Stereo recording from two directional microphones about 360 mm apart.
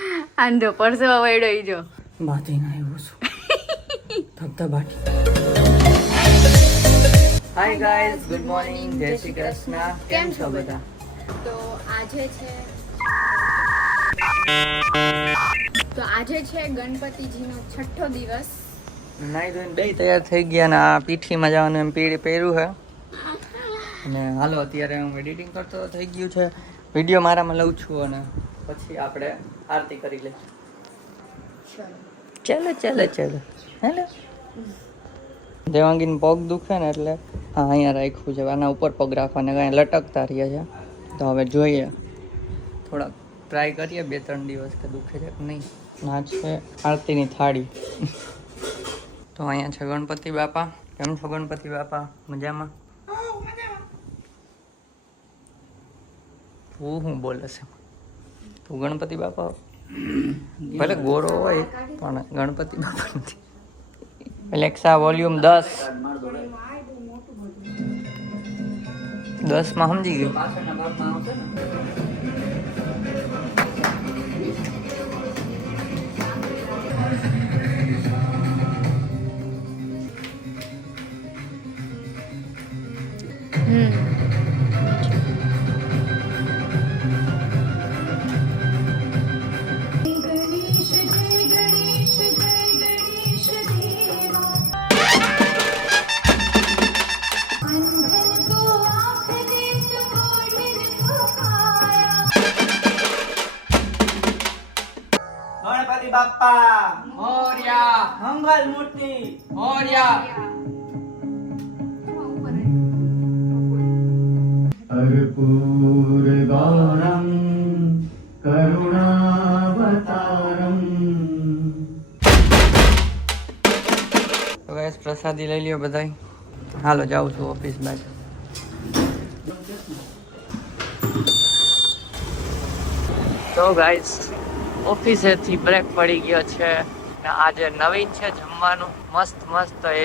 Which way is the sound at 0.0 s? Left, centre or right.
Centre.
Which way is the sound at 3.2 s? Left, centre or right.
Centre.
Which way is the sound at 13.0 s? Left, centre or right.
Centre.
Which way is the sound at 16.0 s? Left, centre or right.
Centre.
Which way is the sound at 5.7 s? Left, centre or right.
Centre.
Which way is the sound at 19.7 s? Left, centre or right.
Centre.